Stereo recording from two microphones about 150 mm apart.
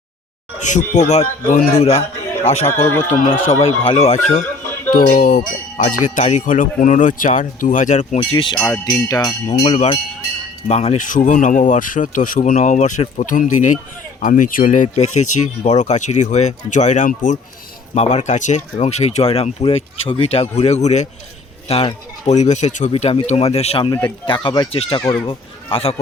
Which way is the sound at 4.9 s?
65° left (ahead or behind).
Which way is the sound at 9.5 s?
45° left (ahead or behind).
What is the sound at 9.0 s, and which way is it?
Speech, 25° left (ahead or behind).